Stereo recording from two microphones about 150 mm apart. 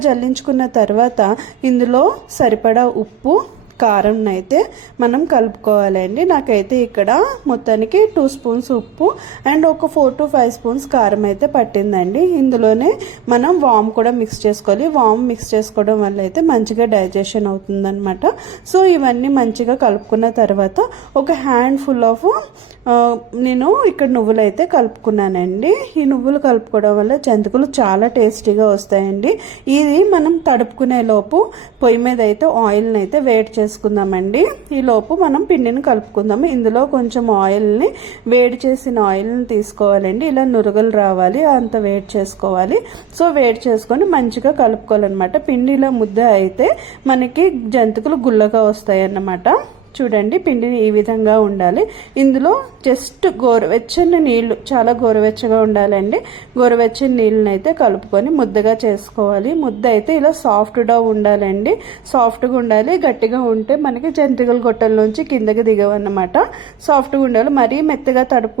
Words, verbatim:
జల్లించుకున్న తర్వాత ఇందులో సరిపడా ఉప్పు కారం అయితే మనం కలుపుకోవాలండి. నాకైతే ఇక్కడ మొత్తానికి టూ స్పూన్స్ ఉప్పు అండ్ ఒక ఫోర్ టు ఫైవ్ స్పూన్స్ కారం అయితే పట్టిందండి. ఇందులోనే మనం వామ్ కూడా మిక్స్ చేసుకోవాలి. వామ్ మిక్స్ చేసుకోవడం వల్ల అయితే మంచిగా డైజెషన్ అవుతుందన్నమాట. సో ఇవన్నీ మంచిగా కలుపుకున్న తర్వాత ఒక హ్యాండ్ ఫుల్ ఆఫ్ నేను ఇక్కడ నువ్వులు అయితే కలుపుకున్నానండి. ఈ నువ్వులు కలుపుకోవడం వల్ల జంతికలు చాలా టేస్టీగా వస్తాయండి. ఇది మనం తడుపుకునే లోపు పొయ్యి మీద అయితే ఆయిల్ని అయితే వేడి చేసుకుందామండి. ఈ లోపు మనం పిండిని కలుపుకుందాము. ఇందులో కొంచెం ఆయిల్ని వేడి చేసిన ఆయిల్ని తీసుకోవాలండి. ఇలా నురగలు రావాలి, అంత వేడి చేసుకోవాలి. సో వేడి చేసుకొని మంచిగా కలుపుకోవాలన్నమాట. పిండిలో ముద్ద అయితే మనకి జంతికలు గుల్లగా వస్తాయి అన్నమాట. చూడండి, పిండిని ఈ విధంగా ఉండాలి. ఇందులో జస్ట్ గోరువెచ్చని నీళ్లు, చాలా గోరువెచ్చగా ఉండాలండి. గోరువెచ్చని నీళ్ళని అయితే కలుపుకొని ముద్దగా చేసుకోవాలి. ముద్ద అయితే ఇలా సాఫ్ట్గా ఉండాలండి. సాఫ్ట్గా ఉండాలి. గట్టిగా ఉంటే మనకి జంతికల గొట్టల నుంచి కిందకి దిగవన్నమాట. సాఫ్ట్గా ఉండాలి. మరీ మెత్తగా తడుపు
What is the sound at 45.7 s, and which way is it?
A woman's voice, 35° right (ahead or behind).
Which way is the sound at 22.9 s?
55° right (ahead or behind).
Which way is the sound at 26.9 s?
35° right (ahead or behind).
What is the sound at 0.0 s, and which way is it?
A woman's voice, 55° right (ahead or behind).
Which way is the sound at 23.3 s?
40° right (ahead or behind).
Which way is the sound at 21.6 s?
35° right (ahead or behind).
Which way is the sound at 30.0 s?
35° right (ahead or behind).